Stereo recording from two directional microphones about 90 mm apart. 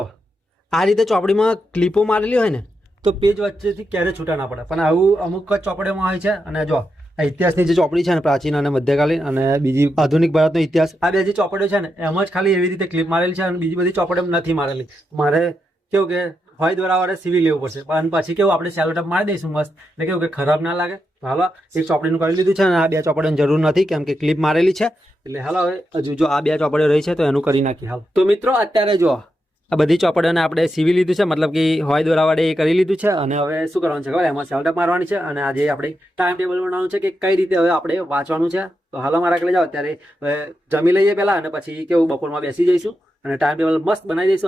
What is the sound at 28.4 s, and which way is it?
Speech, 20° right (ahead or behind).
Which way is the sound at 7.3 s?
25° right (ahead or behind).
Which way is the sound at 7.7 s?
Centre (ahead or behind).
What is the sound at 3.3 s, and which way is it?
Speech, 5° right (ahead or behind).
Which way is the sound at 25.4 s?
10° right (ahead or behind).